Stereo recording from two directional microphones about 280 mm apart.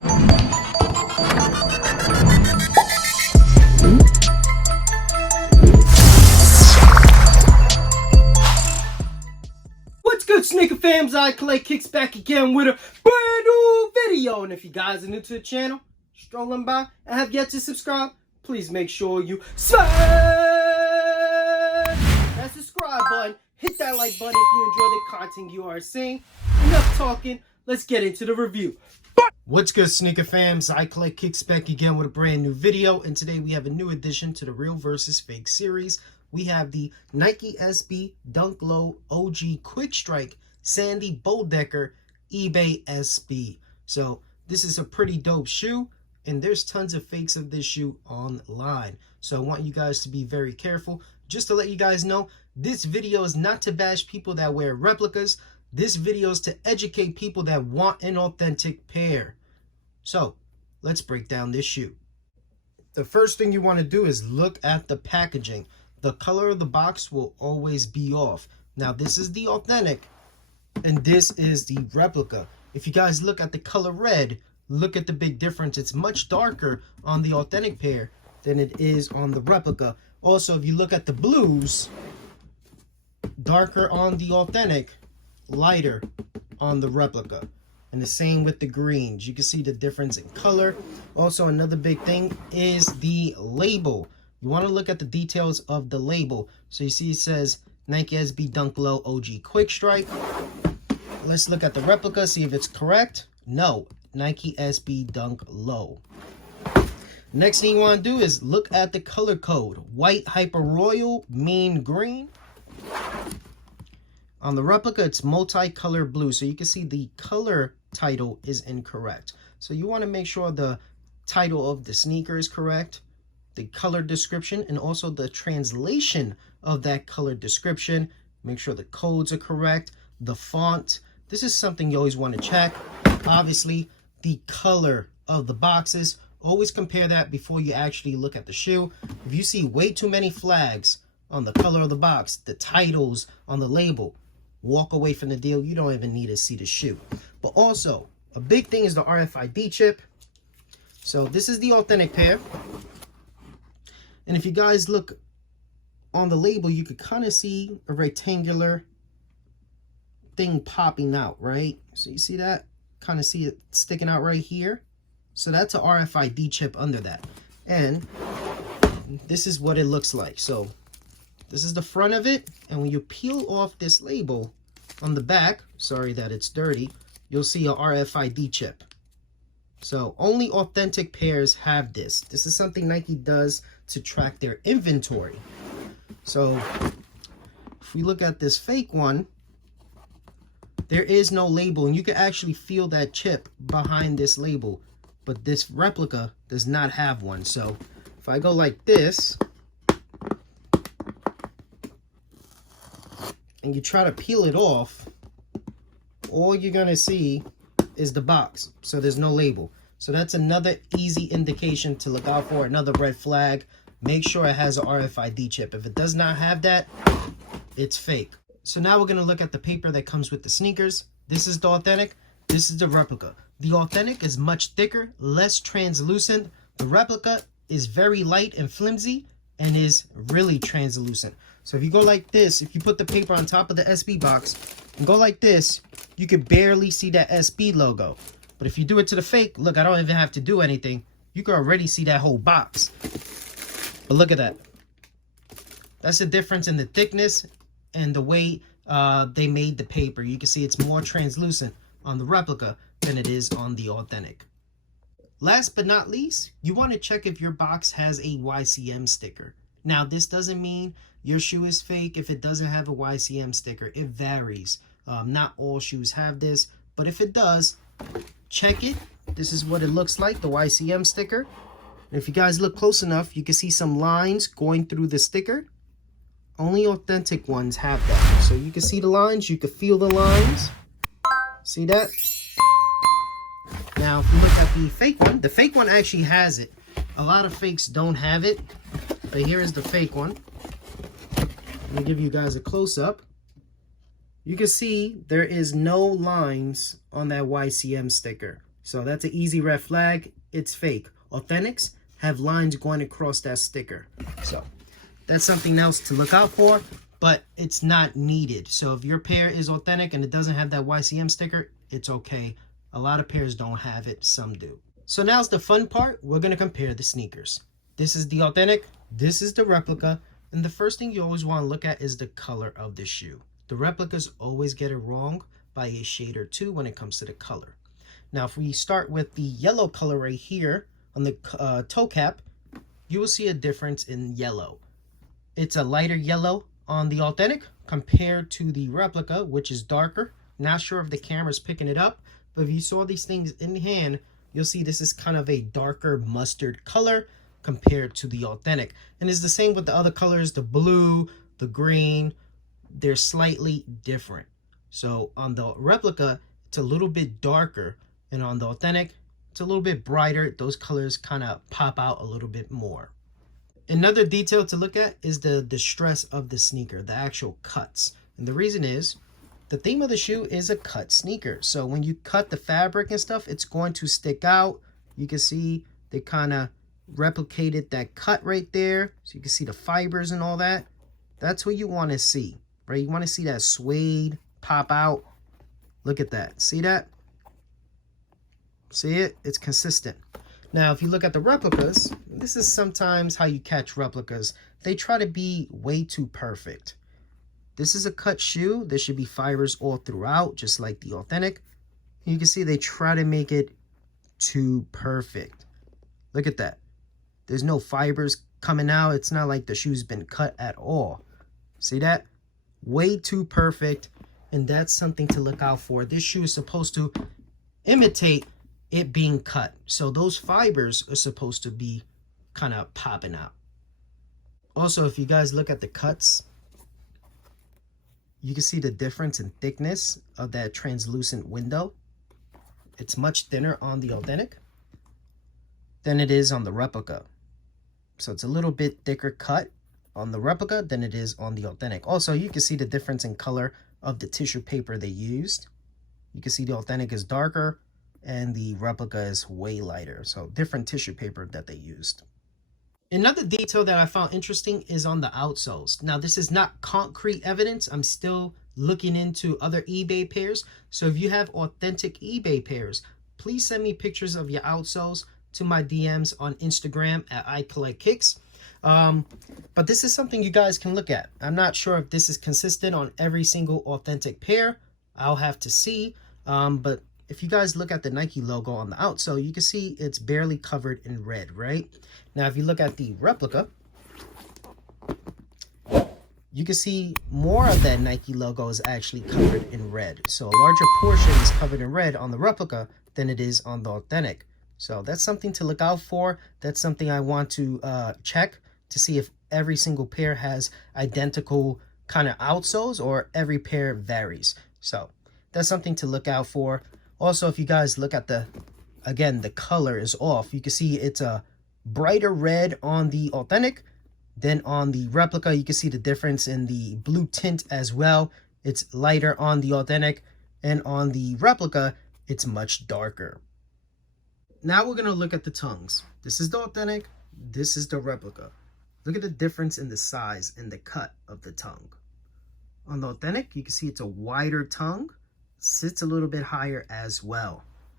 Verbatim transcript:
What's good, Sneaker fams? I Clay Kicks back again with a brand new video. And if you guys are new to the channel, strolling by and have yet to subscribe, please make sure you smash that subscribe button, hit that like button if you enjoy the content you are seeing. Enough talking, let's get into the review. What's good, Sneaker fams? I Clay Kicks back again with a brand new video, and today we have a new addition to the Real versus Fake series. We have the Nike S B Dunk Low O G Quick Strike Sandy Bodecker eBay S B. So this is a pretty dope shoe, and there's tons of fakes of this shoe online. So I want you guys to be very careful. Just to let you guys know, this video is not to bash people that wear replicas. This video is to educate people that want an authentic pair. So let's break down this shoe. The first thing you want to do is look at the packaging. The color of the box will always be off. Now this is the authentic and this is the replica. If you guys look at the color red, look at the big difference. It's much darker on the authentic pair than it is on the replica. Also, if you look at the blues, darker on the authentic, lighter on the replica. And the same with the greens. You can see the difference in color. Also, another big thing is the label. You want to look at the details of the label. So you see it says Nike S B Dunk Low O G Quick Strike. Let's look at the replica, see if it's correct. No, Nike S B Dunk Low. Next thing you want to do is look at the color code. White Hyper Royal, mean green. On the replica, it's multicolor blue. So you can see the color title is incorrect. So you want to make sure the title of the sneaker is correct, the color description, and also the translation of that color description. Make sure the codes are correct, the font. This is something you always want to check. Obviously, the color of the boxes. Always compare that before you actually look at the shoe. If you see way too many flags on the color of the box, the titles on the label, walk away from the deal. You don't even need to see the shoe. But also, a big thing is the R F I D chip. So this is the authentic pair. And if you guys look on the label, you could kind of see a rectangular thing popping out, right? So you see that? Kind of see it sticking out right here. So that's an R F I D chip under that. And this is what it looks like. So this is the front of it. And when you peel off this label on the back, sorry that it's dirty, you'll see an R F I D chip. So only authentic pairs have this. This is something Nike does to track their inventory. So if we look at this fake one, there is no label, and you can actually feel that chip behind this label, but this replica does not have one. So if I go like this and you try to peel it off, all you're gonna see is the box. So there's no label. So that's another easy indication to look out for, another red flag. Make sure it has an R F I D chip. If it does not have that, it's fake. So now we're gonna look at the paper that comes with the sneakers. This is the authentic, this is the replica. The authentic is much thicker, less translucent. The replica is very light and flimsy and is really translucent. So if you go like this, if you put the paper on top of the S B box and go like this, you can barely see that S B logo. But if you do it to the fake, look, I don't even have to do anything. You can already see that whole box. But look at that. That's the difference in the thickness and the way uh, they made the paper. You can see it's more translucent on the replica than it is on the authentic. Last but not least, you want to check if your box has a Y C M sticker. Now, this doesn't mean your shoe is fake if it doesn't have a Y C M sticker. It varies. Um, not all shoes have this, but if it does, check it. This is what it looks like, the Y C M sticker. And if you guys look close enough, you can see some lines going through the sticker. Only authentic ones have that. So you can see the lines, you can feel the lines. See that? Now, if you look at the fake one, the fake one actually has it. A lot of fakes don't have it, but here is the fake one. Let me give you guys a close-up. You can see there is no lines on that Y C M sticker. So that's an easy red flag. It's fake. Authentics have lines going across that sticker. So that's something else to look out for, but it's not needed. So if your pair is authentic and it doesn't have that Y C M sticker, it's okay. A lot of pairs don't have it, some do. So now's the fun part. We're going to compare the sneakers. This is the authentic, this is the replica, and the first thing you always want to look at is the color of the shoe. The replicas always get it wrong by a shade or two when it comes to the color. Now, if we start with the yellow color right here on the uh, toe cap, you will see a difference in yellow. It's a lighter yellow on the authentic compared to the replica, which is darker. Not sure if the camera's picking it up, but if you saw these things in hand, you'll see this is kind of a darker mustard color compared to the authentic. And it's the same with the other colors, the blue, the green. They're slightly different. So on the replica, it's a little bit darker, and on the authentic, it's a little bit brighter. Those colors kind of pop out a little bit more. Another detail to look at is the distress of the sneaker, the actual cuts. And the reason is, the theme of the shoe is a cut sneaker. So when you cut the fabric and stuff, it's going to stick out. You can see they kind of replicated that cut right there. So you can see the fibers and all that. That's what you want to see, right? You want to see that suede pop out. Look at that. See that? See it? It's consistent. Now, if you look at the replicas, this is sometimes how you catch replicas. They try to be way too perfect. This is a cut shoe. There should be fibers all throughout, just like the authentic. You can see they try to make it too perfect. Look at that. There's no fibers coming out. It's not like the shoe's been cut at all. See that? Way too perfect. And that's something to look out for. This shoe is supposed to imitate it being cut. So those fibers are supposed to be kind of popping out. Also, if you guys look at the cuts, you can see the difference in thickness of that translucent window. It's much thinner on the authentic than it is on the replica. So it's a little bit thicker cut on the replica than it is on the authentic. Also, you can see the difference in color of the tissue paper they used. You can see the authentic is darker and the replica is way lighter. So different tissue paper that they used. Another detail that I found interesting is on the outsoles. Now, this is not concrete evidence. I'm still looking into other eBay pairs. So if you have authentic eBay pairs, please send me pictures of your outsoles to my D Ms on Instagram at I Collect Kicks. Um, but this is something you guys can look at. I'm not sure if this is consistent on every single authentic pair. I'll have to see. Um, but if you guys look at the Nike logo on the outsole, you can see it's barely covered in red, right? Now, if you look at the replica, you can see more of that Nike logo is actually covered in red. So a larger portion is covered in red on the replica than it is on the authentic. So that's something to look out for. That's something I want to uh, check to see if every single pair has identical kind of outsoles or every pair varies. So that's something to look out for. Also, if you guys look at the, again, the color is off. You can see it's a brighter red on the authentic than on the replica. You can see the difference in the blue tint as well. It's lighter on the authentic, and on the replica, it's much darker. Now we're going to look at the tongues. This is the authentic. This is the replica. Look at the difference in the size and the cut of the tongue. On the authentic, you can see it's a wider tongue. Sits a little bit higher as well.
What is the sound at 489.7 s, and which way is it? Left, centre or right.
Speech, centre.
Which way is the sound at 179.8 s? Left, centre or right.
Centre.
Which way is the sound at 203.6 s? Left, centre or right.
Left.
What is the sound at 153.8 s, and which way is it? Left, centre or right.
Speech, centre.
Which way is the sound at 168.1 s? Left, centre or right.
Centre.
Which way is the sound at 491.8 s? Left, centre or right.
Centre.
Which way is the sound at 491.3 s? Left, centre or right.
Centre.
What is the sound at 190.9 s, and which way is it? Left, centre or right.
Speech, left.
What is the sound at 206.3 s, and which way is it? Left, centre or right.
Speech, left.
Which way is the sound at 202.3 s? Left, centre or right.
Centre.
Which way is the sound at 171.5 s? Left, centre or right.
Centre.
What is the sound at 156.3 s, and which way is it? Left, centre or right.
Speech, left.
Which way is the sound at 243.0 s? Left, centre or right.
Centre.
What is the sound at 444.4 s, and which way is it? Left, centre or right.
Speech, centre.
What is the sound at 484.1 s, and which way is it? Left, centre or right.
Zipper, centre.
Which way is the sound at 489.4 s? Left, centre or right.
Centre.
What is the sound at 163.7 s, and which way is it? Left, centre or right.
Speech, left.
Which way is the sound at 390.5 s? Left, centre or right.
Left.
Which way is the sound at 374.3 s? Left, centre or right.
Centre.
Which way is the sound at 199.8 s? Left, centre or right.
Centre.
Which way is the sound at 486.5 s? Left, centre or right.
Centre.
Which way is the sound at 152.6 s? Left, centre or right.
Centre.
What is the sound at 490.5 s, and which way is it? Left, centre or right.
Speech, centre.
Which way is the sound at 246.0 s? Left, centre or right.
Left.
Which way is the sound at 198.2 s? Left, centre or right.
Left.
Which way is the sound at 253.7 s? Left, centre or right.
Left.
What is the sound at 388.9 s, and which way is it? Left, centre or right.
Speech, centre.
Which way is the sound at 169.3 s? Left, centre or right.
Left.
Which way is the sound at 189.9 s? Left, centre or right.
Centre.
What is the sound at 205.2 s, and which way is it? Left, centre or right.
Computer keyboard, centre.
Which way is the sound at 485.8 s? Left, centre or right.
Centre.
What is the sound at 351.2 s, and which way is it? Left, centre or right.
Speech, left.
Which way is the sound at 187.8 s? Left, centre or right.
Left.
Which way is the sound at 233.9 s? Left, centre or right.
Left.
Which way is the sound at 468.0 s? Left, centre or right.
Left.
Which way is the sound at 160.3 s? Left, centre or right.
Left.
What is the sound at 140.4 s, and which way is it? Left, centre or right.
Speech, left.